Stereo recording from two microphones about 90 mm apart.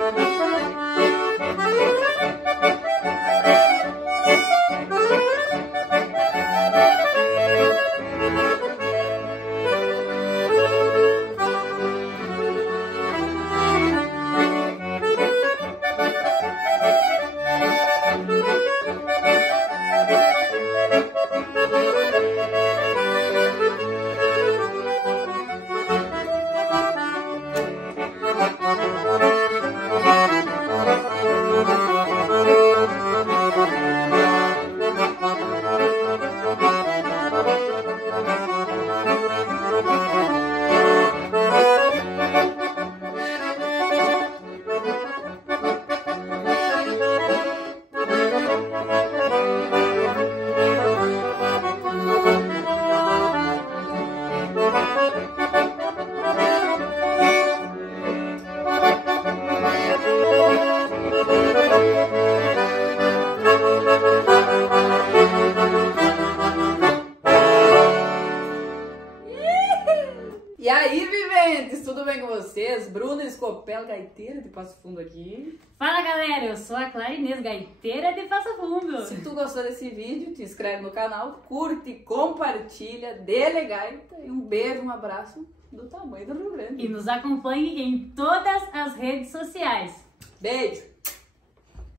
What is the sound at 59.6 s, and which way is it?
Accordion, 5° right (ahead or behind).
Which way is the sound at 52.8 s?
20° right (ahead or behind).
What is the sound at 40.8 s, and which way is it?
Accordion, 30° right (ahead or behind).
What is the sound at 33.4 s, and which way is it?
Accordion, 15° right (ahead or behind).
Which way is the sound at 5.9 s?
20° right (ahead or behind).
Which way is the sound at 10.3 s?
15° right (ahead or behind).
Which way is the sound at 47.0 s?
25° right (ahead or behind).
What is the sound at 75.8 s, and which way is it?
A woman's voice, 5° right (ahead or behind).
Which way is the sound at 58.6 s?
20° right (ahead or behind).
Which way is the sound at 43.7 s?
20° right (ahead or behind).